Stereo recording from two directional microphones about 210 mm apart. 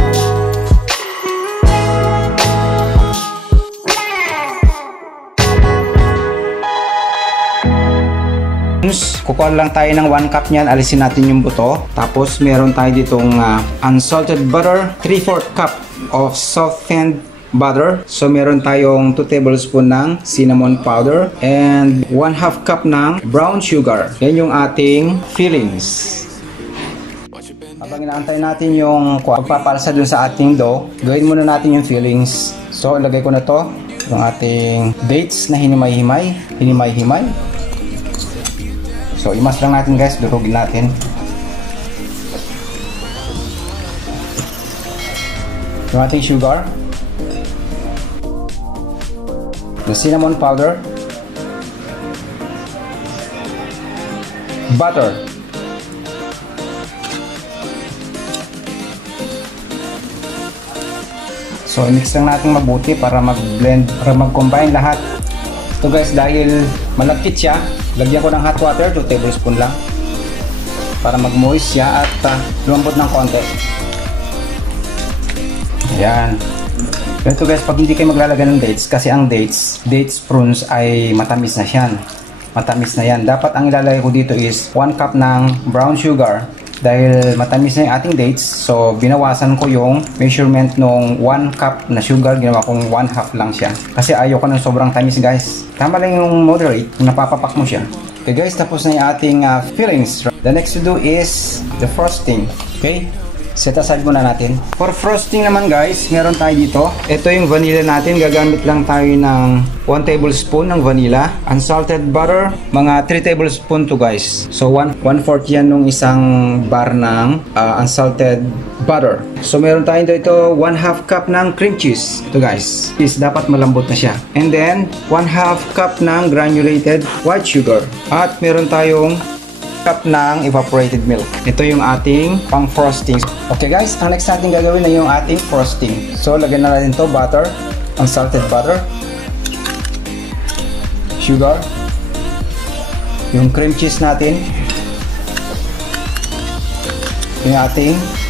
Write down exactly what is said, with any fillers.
Kukuha lang tayo ng one cup niyan, alisin natin yung buto. Tapos meron tayo ditong uh, unsalted butter, three fourths cup of softened butter. So meron tayong two tablespoon ng cinnamon powder and one half cup ng brown sugar. Yan yung ating fillings. Habang inaantay natin yung pagpapalsa dun sa ating dough, gawin muna natin yung fillings. So ilagay ko na to yung ating dates na hinimay-himay, hinimay-himay. So, imas lang natin guys, durugin natin. Yung ating sugar. The cinnamon powder. Butter. So, i-mix lang natin mabuti para mag-blend, para mag-combine lahat. Ito guys, dahil malagkit siya, lagyan ko ng hot water, two tablespoon lang para mag-moist siya at uh, lumambot ng konti. Ayan. Ganito guys, pag hindi kayo maglalagay ng dates, kasi ang dates, dates prunes ay matamis na siyan. Matamis na yan. Dapat ang ilalagay ko dito is one cup ng brown sugar. Dahil matamis na yung ating dates, so binawasan ko yung measurement nung one cup na sugar, ginawa kong one half lang siya. Kasi ayoko ng sobrang tamis guys. Tama lang yung moderate, napapapak mo siya. Okay guys, tapos na yung ating uh, fillings. The next to do is the frosting. Okay, set aside muna natin. For frosting naman guys, meron tayo dito. Ito yung vanilla natin. Gagamit lang tayo ng one tablespoon ng vanilla. Unsalted butter, mga three tablespoon to guys. So one fourth yan nung isang bar ng uh, unsalted butter. So meron tayo dito one half cup ng cream cheese. Ito guys, is dapat malambot na siya. And then one half cup ng granulated white sugar. At meron tayong cup ng evaporated milk. Ito yung ating pang frosting. Okay guys, ang next natin gagawin na yung ating frosting. So lagyan na natin to butter, unsalted butter, sugar, yung cream cheese natin, yung ating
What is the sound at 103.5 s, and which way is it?
Speech, 20° left (ahead or behind).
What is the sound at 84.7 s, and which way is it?
Speech, 10° left (ahead or behind).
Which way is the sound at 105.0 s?
10° right (ahead or behind).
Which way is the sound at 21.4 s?
Centre (ahead or behind).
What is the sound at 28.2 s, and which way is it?
Speech, 20° left (ahead or behind).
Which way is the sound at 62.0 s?
15° left (ahead or behind).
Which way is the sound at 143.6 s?
20° left (ahead or behind).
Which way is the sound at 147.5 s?
20° left (ahead or behind).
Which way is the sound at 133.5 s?
20° left (ahead or behind).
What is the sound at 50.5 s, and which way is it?
Music, centre (ahead or behind).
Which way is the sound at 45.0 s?
Centre (ahead or behind).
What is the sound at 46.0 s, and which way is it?
Speech, 20° left (ahead or behind).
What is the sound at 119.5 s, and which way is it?
Speech, 5° right (ahead or behind).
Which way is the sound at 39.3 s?
15° left (ahead or behind).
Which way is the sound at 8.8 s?
Centre (ahead or behind).